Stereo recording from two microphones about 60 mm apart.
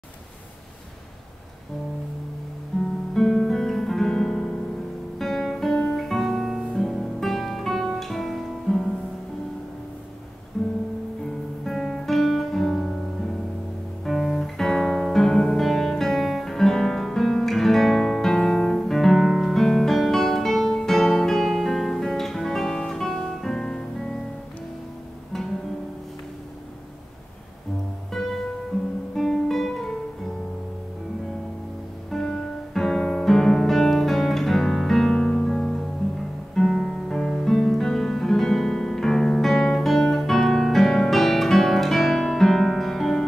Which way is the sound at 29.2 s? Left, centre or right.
Centre.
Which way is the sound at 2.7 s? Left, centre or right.
Centre.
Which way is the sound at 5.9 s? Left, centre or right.
Centre.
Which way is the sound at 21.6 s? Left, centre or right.
Centre.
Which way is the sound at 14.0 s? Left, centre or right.
Centre.